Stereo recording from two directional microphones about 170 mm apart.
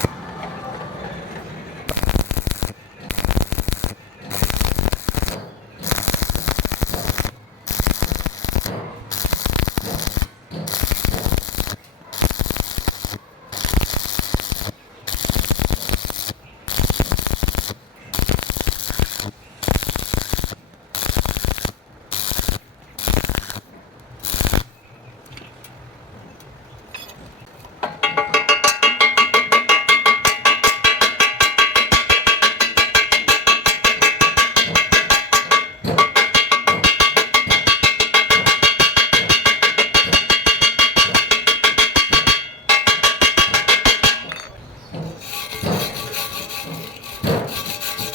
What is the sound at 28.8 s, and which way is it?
Cowbell, 5° left (ahead or behind).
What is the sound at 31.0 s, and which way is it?
Cowbell, centre (ahead or behind).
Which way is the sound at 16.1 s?
25° left (ahead or behind).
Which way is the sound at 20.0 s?
30° left (ahead or behind).